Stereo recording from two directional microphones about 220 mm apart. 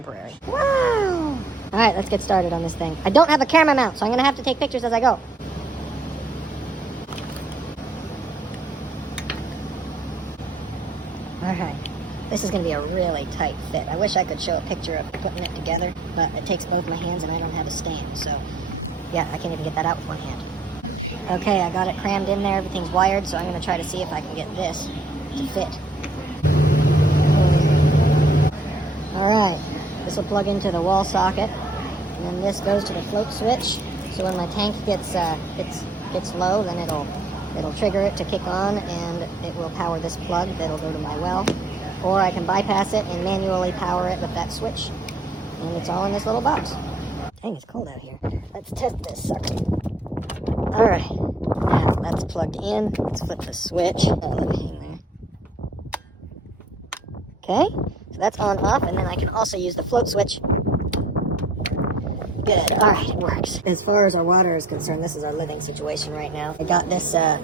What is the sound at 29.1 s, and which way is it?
Speech, 20° right (ahead or behind).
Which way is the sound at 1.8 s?
10° right (ahead or behind).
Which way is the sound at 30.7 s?
10° left (ahead or behind).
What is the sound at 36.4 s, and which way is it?
Speech, 15° left (ahead or behind).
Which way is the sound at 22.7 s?
5° left (ahead or behind).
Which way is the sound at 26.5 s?
35° left (ahead or behind).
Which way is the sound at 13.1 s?
20° right (ahead or behind).